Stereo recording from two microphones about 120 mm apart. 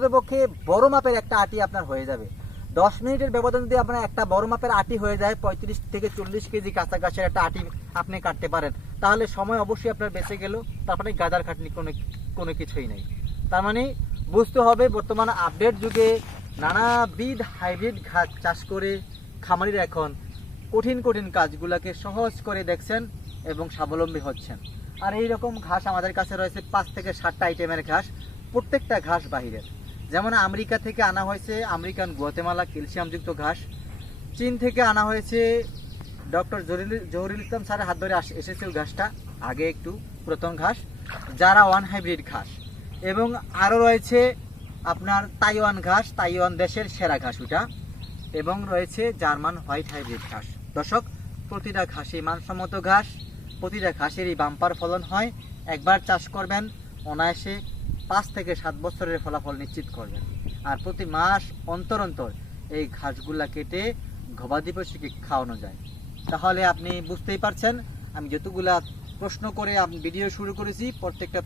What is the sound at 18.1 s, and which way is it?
A man's voice, 25° left (ahead or behind).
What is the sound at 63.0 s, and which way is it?
Speech, 15° left (ahead or behind).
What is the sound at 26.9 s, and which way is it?
Speech, 25° left (ahead or behind).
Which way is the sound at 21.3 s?
15° left (ahead or behind).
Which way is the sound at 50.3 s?
5° left (ahead or behind).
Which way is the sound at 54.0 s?
25° left (ahead or behind).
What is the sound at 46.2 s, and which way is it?
Speech, 30° left (ahead or behind).